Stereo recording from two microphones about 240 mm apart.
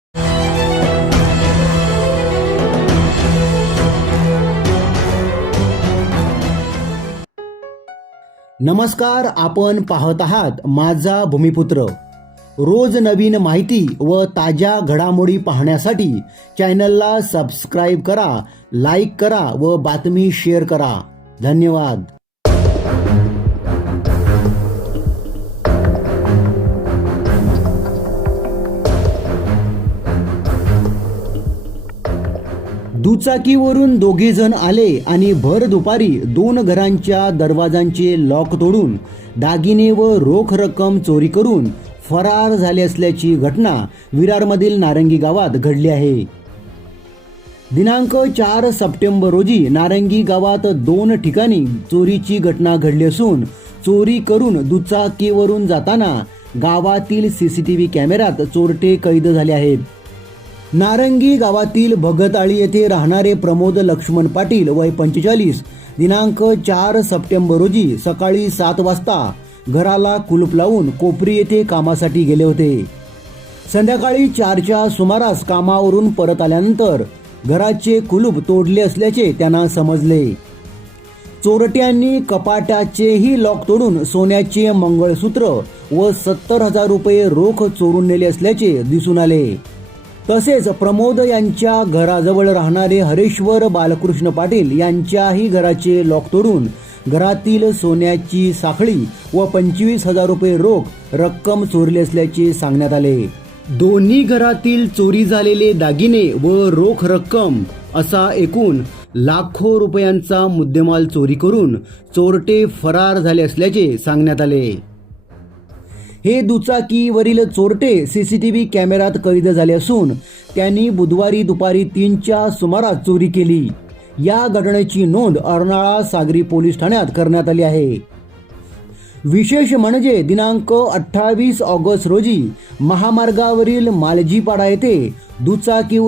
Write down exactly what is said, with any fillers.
नमस्कार, आपण पाहत आहात माझा भूमिपुत्र. रोज नवीन माहिती व ताज्या घडामोडी पाहण्यासाठी चॅनलला सबस्क्राईब करा, लाईक करा व बातमी शेअर करा. धन्यवाद. दुचाकीवरून दोघे जण आले आणि भर दुपारी दोन घरांच्या दरवाजांचे लॉक तोडून दागिने व रोख रक्कम चोरी करून फरार झाले असल्याची घटना विरारमधील नारंगी गावात घडली आहे. दिनांक चार सप्टेंबर रोजी नारंगी गावात दोन ठिकाणी चोरीची घटना घडली असून चोरी करून दुचाकीवरून जाताना गावातील सीसीटीव्ही कॅमेऱ्यात चोरटे कैद झाले आहेत. नारंगी गावातील भगताळी येथे राहणारे प्रमोद लक्ष्मण पाटील वय पंचेचाळीस दिनांक चार सप्टेंबर रोजी सकाळी सात वाजता घराला कुलूप लावून कोपरी येथे कामासाठी गेले होते. संध्याकाळी चारच्या सुमारास कामावरून परत आल्यानंतर घराचे कुलूप तोडले असल्याचे त्यांना समजले. चोरट्यांनी कपाटाचेही लॉक तोडून सोन्याचे मंगळसूत्र व सत्तर हजार रुपये रोख चोरून नेले असल्याचे दिसून आले. तसेच प्रमोद यांच्या घराजवळ राहणारे हरेश्वर बालकृष्ण पाटील यांच्याही घराचे लॉक तोडून घरातील सोन्याची साखळी व पंचवीस हजार रुपये रोख रक्कम चोरली असल्याचे सांगण्यात आले. दोन्ही घरातील चोरी झालेले दागिने व रोख रक्कम असा एकूण लाखो रुपयांचा मुद्देमाल चोरी करून चोरटे फरार झाले असल्याचे सांगण्यात आले. हे दुचाकीवरील चोरटे सीसीटीव्ही कॅमेऱ्यात कैद झाले असून त्यांनी बुधवारी दुपारी तीनच्या सुमारास चोरी केली. या घटनेची नोंद अर्नाळा सागरी पोलीस ठाण्यात करण्यात आली आहे. विशेष म्हणजे दिनांक अठ्ठावीस ऑगस्ट रोजी महामार्गावरील मालजीपाडा येथे दुचाकी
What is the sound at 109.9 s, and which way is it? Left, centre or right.
Speech, centre.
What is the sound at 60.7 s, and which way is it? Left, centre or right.
Speech, left.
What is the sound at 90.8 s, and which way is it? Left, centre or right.
Speech, left.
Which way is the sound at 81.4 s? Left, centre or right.
Left.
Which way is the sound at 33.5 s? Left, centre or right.
Left.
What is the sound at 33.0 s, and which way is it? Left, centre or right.
Music, left.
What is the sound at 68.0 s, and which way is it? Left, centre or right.
Speech, left.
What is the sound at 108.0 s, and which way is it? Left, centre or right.
Speech, centre.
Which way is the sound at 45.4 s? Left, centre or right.
Left.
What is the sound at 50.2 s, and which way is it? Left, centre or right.
Speech, left.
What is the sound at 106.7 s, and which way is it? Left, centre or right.
Speech, left.